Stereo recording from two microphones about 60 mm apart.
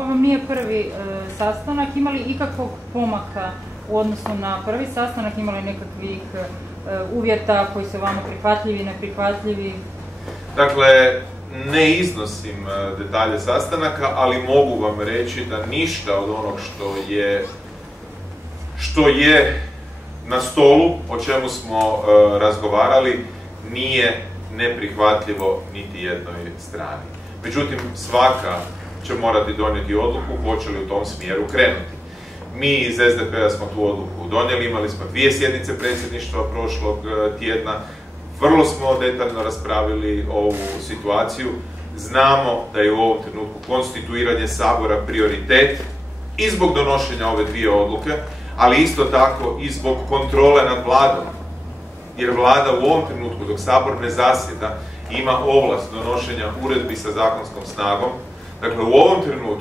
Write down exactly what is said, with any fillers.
Ovo nije prvi sastanak, imali ikakvog pomaka u odnosu na prvi sastanak, imali nekakvih uvjeta koji su vama prihvatljivi, neprihvatljivi? Dakle, ne iznosim detalje sastanaka, ali mogu vam reći da ništa od onog što je, što je na stolu, o čemu smo razgovarali, nije neprihvatljivo niti jednoj strani. Međutim, svaka će morati donijeti odluku hoće li u tom smjeru krenuti. Mi iz S D P-a smo tu odluku donijeli, imali smo dvije sjednice predsjedništva prošlog tjedna, vrlo smo detaljno raspravili ovu situaciju, znamo da je u ovom trenutku konstituiranje Sabora prioritet i zbog donošenja ove dvije odluke, ali isto tako i zbog kontrole nad Vladom. Jer Vlada u ovom trenutku, dok Sabor ne zasjeda, ima ovlast donošenja uredbi sa zakonskom snagom. Dakle, u ovom trenutku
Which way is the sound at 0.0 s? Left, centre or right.
Right.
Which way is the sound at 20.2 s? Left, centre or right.
Centre.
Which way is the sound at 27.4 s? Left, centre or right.
Centre.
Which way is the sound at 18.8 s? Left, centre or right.
Centre.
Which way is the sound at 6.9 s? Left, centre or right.
Right.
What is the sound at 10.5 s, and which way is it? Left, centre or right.
A man's voice, centre.